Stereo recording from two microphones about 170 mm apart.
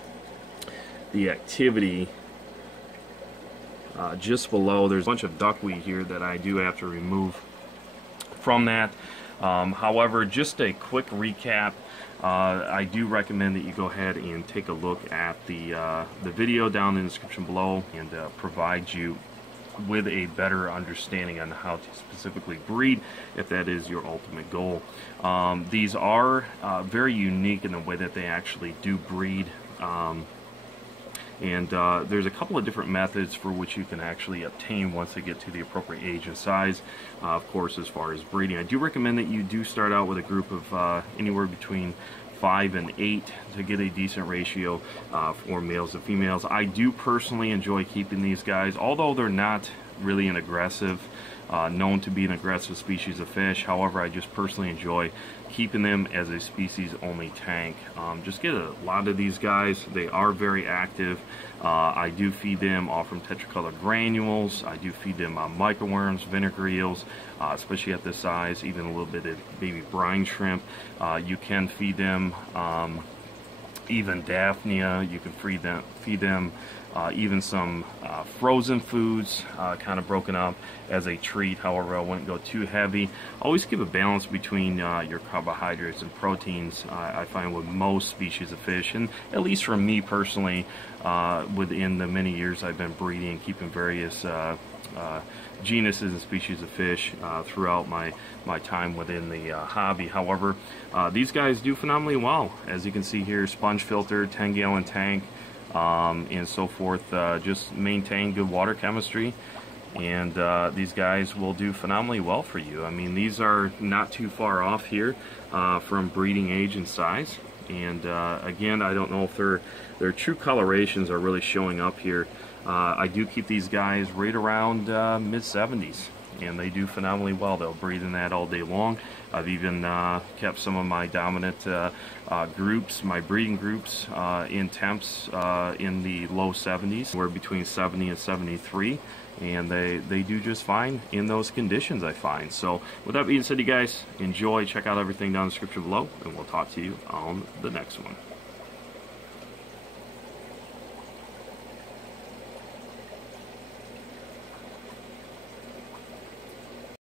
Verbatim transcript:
the activity uh, just below. There's a bunch of duckweed here that I do have to remove from that. Um, however, just a quick recap. Uh, I do recommend that you go ahead and take a look at the uh, the video down in the description below, and uh, provide you with a better understanding on how to specifically breed, if that is your ultimate goal. Um, these are uh, very unique in the way that they actually do breed, um, and uh, there's a couple of different methods for which you can actually obtain once they get to the appropriate age and size. Uh, of course, as far as breeding, I do recommend that you do start out with a group of uh, anywhere between five and eight to get a decent ratio uh, for males and females. I do personally enjoy keeping these guys, although they're not really an aggressive, uh, known to be an aggressive species of fish. However, I just personally enjoy keeping them as a species only tank. Um, just get a lot of these guys. They are very active. Uh, I do feed them off from Tetracolor granules. I do feed them on microworms, vinegar eels, uh, especially at this size, even a little bit of baby brine shrimp. Uh, you can feed them um, even Daphnia. You can feed them, feed them uh, even some uh, frozen foods, uh, kind of broken up as a treat. However, I wouldn't go too heavy. Always keep a balance between uh, your carbohydrates and proteins. Uh, I find with most species of fish, and at least for me personally, uh, within the many years I've been breeding, keeping various uh, uh, genuses and species of fish uh, throughout my my time within the uh, hobby. However, uh, these guys do phenomenally well. As you can see here, sponge filter, ten gallon tank, um, and so forth. Uh, just maintain good water chemistry, and uh, these guys will do phenomenally well for you. I mean, these are not too far off here uh, from breeding age and size. And uh, again, I don't know if their their true colorations are really showing up here. Uh, I do keep these guys right around uh, mid seventies, and they do phenomenally well. They'll breed in that all day long. I've even uh, kept some of my dominant uh, uh, groups, my breeding groups, uh, in temps uh, in the low seventies. We're between seventy and seventy-three, and they, they do just fine in those conditions, I find. So with that being said, you guys, enjoy. Check out everything down in the description below, and we'll talk to you on the next one.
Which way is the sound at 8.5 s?
Centre (ahead or behind).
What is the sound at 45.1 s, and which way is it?
Speech, centre (ahead or behind).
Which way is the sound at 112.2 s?
10° left (ahead or behind).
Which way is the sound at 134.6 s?
10° left (ahead or behind).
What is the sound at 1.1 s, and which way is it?
Speech, centre (ahead or behind).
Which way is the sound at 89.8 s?
5° left (ahead or behind).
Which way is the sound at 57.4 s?
5° left (ahead or behind).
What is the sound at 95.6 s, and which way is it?
Speech, 5° left (ahead or behind).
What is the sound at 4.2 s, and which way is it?
Speech, centre (ahead or behind).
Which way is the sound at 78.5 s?
5° left (ahead or behind).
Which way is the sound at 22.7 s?
5° left (ahead or behind).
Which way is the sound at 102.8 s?
20° left (ahead or behind).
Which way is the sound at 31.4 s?
5° left (ahead or behind).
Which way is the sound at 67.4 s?
10° left (ahead or behind).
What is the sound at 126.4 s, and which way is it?
Speech, 5° left (ahead or behind).